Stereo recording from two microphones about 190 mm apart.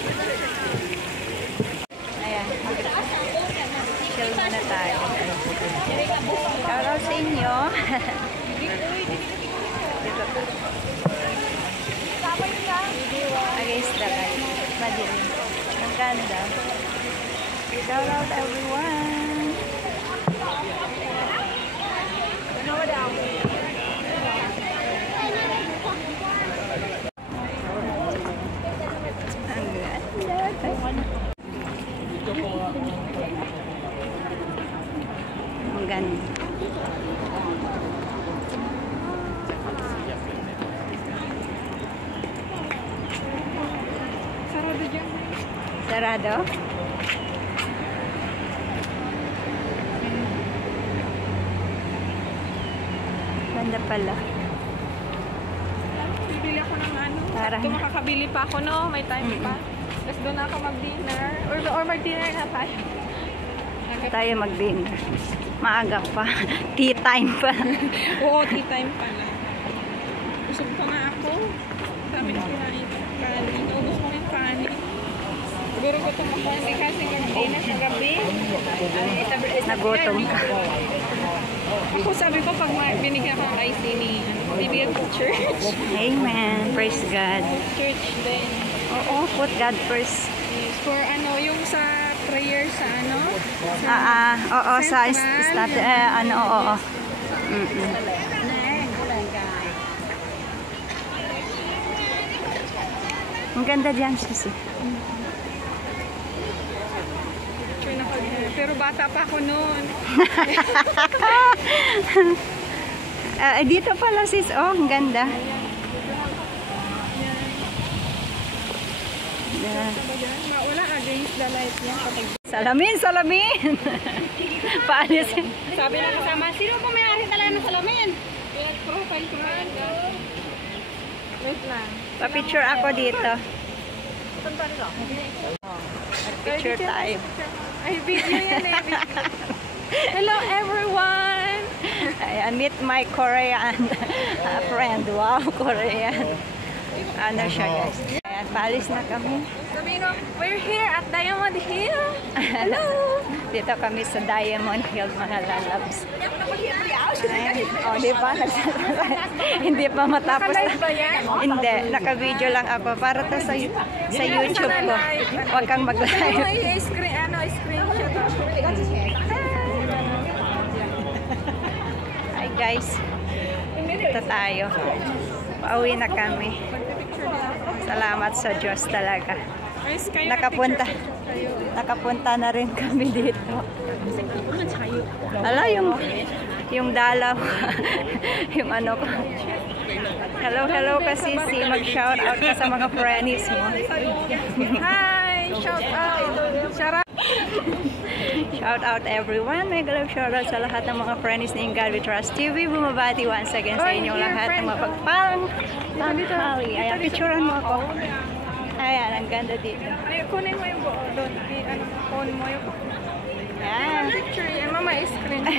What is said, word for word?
Ayan. Chill muna tayo. Shoutout sa inyo. Dito ka. Against the light. Madilim. Ang ganda. Shoutout everyone. Ang ganda. Sarado dyan. Sarado? Ganda pala. Bibili ako ng ano. Parang makakabili pa ako, no? May time mm -hmm. pa. Tapos doon ako mag-dinner. Or, or mag-dinner na tayo. Tayo mag-dinner. Maaga pa. Tea time pa. Oo, tea time pa na. Busog pa nga ako. Sabi ko kinain ko. Kanin. Ubus mo yung kanin. Siguro gutom ako. Hindi kasi yung dinner sa gabi. Nagutom ka. Ako sabi ko, pag binigyan ka ng I C ni, bibigyan ko church. Amen. Praise God. Church din. Oo, put God first. Yes. For ano, yung sa prayer sa ano? Sa, ah, ah, oo, sa stat, eh, ano, oo. Mm -mm. Ang ganda diyan, Susie. Pero bata pa ako noon. uh, dito pala sis, oh, ang ganda. Yeah. Wala against the light yan. Salamin, salamin! Paalis. Sabi na kasama, sino po may-ari talaga ng salamin? Profile ko rin. Wait lang. Pa-picture ako dito. Picture tayo. Ay, video yan eh. Hello everyone! I meet my Korean uh, friend. Wow, Korean. Ano siya guys? Ayan, paalis na kami. Sabihin ko, we're here at Diamond Hill. Hello! Dito kami sa Diamond Hill, mga lalabs. O, di ba? Hindi pa matapos. Hindi, naka-video lang ako. Para to sa, sa YouTube ko. Huwag kang mag-live. Ano, screenshot ako. Hi guys. Ito tayo. Pauwi na kami. Salamat sa Diyos talaga. Nakapunta. Nakapunta na rin kami dito. Ala, yung yung dalaw. Yung ano ko. Hello, hello kasi si mag-shout out ka sa mga friends mo. Hi! Shout out! Shout out! Shout out everyone. May galap shout out sa lahat ng mga friends ni God We Trust T V. Bumabati once again sa inyong lahat ng mapagpalang tanghali. Ayan, picturean mo ako. Ayan, ang ganda dito. Kunin mo yung buo doon. Kunin mo yung buo. Ayan. Picture yan. Mama, screen.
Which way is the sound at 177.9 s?
Centre (ahead or behind).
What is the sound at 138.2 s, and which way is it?
Speech, 5° right (ahead or behind).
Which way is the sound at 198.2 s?
Centre (ahead or behind).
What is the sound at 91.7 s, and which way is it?
Waterfall, 60° left (ahead or behind).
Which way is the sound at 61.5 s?
10° left (ahead or behind).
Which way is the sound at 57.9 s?
30° left (ahead or behind).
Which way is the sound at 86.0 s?
Centre (ahead or behind).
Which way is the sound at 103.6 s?
10° left (ahead or behind).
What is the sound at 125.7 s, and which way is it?
Speech, 70° left (ahead or behind).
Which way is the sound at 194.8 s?
15° left (ahead or behind).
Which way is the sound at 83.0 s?
50° left (ahead or behind).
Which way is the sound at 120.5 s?
50° right (ahead or behind).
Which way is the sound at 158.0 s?
10° right (ahead or behind).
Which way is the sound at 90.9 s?
45° left (ahead or behind).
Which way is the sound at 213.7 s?
5° right (ahead or behind).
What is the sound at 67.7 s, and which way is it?
Speech, 55° left (ahead or behind).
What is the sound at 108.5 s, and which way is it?
Speech, 55° left (ahead or behind).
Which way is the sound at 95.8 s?
10° right (ahead or behind).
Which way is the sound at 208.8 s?
10° right (ahead or behind).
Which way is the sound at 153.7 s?
5° right (ahead or behind).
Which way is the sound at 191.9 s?
5° right (ahead or behind).